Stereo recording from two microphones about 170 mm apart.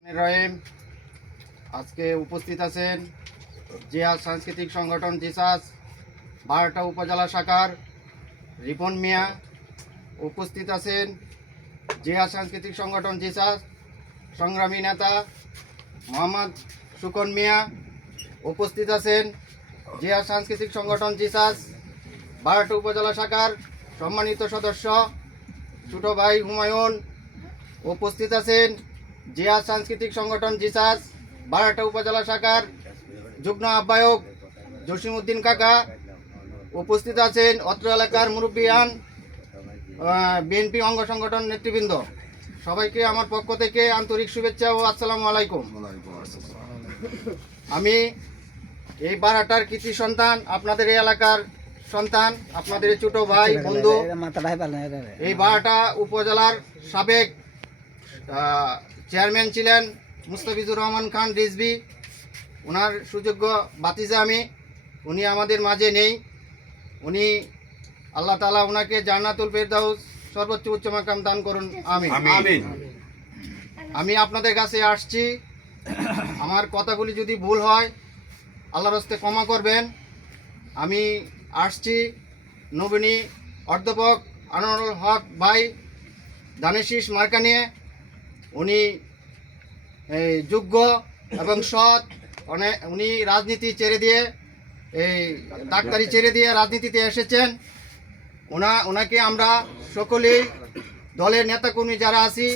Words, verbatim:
রহিম আজকে উপস্থিত আছেন জিহাদ সাংস্কৃতিক সংগঠন জিসাস বারোটা উপজেলা শাখার রিপন মিয়া। উপস্থিত আছেন জিহাদ সাংস্কৃতিক সংগঠন জিসাস সংগ্রামী নেতা মোহাম্মদ সুকন মিয়া। উপস্থিত আছেন জিহাদ সাংস্কৃতিক সংগঠন জিসাস বারোটা উপজেলা শাখার সম্মানিত সদস্য ছোট ভাই হুমায়ুন। উপস্থিত আছেন জিহাদ সাংস্কৃতিক সংগঠন জিসাস বারোটা উপজেলা শাখার যুগ্ম আহ্বায়ক জসিমউদ্দিন কাকা। উপস্থিত আছেন অত্র এলাকার মুরব্বিয়ান বিএনপি অঙ্গ সংগঠন নেতৃবৃন্দ। সবাইকে আমার পক্ষ থেকে আন্তরিক শুভেচ্ছা ও আসসালামু আলাইকুম। আমি এই বারোটার কৃতি সন্তান, আপনাদের এই এলাকার সন্তান, আপনাদের ছোট ভাই বন্ধু, এই বারোটা উপজেলার সাবেক চেয়ারম্যান ছিলেন মুস্তাফিজুর রহমান খান রিজভি, ওনার সুযোগ্য বাতিজা আমি। উনি আমাদের মাঝে নেই। উনি আল্লাহ তাআলা ওনাকে জান্নাতুল ফেরদাউস সর্বোচ্চ উচ্চ মাকাম দান করুন, আমিন। আমি আপনাদের কাছে আসছি, আমার কথাগুলি যদি ভুল হয় আল্লাহর হস্তে ক্ষমা করবেন। আমি আসছি নবীনী অধ্যাপক আনোয়ারুল হক ভাই দানেশিস মার্কা নিয়ে। উনি যোগ্য এবং সৎ, অনেক উনি রাজনীতি ছেড়ে দিয়ে এই ডাক্তারি ছেড়ে দিয়ে রাজনীতিতে এসেছেন। ওনা ওনাকে আমরা সকলেই দলের নেতাকর্মী যারা আছি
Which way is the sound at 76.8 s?
20° left (ahead or behind).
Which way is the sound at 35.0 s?
20° left (ahead or behind).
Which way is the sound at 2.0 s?
25° left (ahead or behind).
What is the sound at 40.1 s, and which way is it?
Speech, 20° left (ahead or behind).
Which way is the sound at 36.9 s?
25° left (ahead or behind).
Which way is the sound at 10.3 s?
25° left (ahead or behind).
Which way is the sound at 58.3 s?
15° left (ahead or behind).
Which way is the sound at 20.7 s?
20° left (ahead or behind).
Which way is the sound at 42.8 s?
20° left (ahead or behind).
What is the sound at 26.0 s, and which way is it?
Speech, 25° left (ahead or behind).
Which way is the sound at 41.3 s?
20° left (ahead or behind).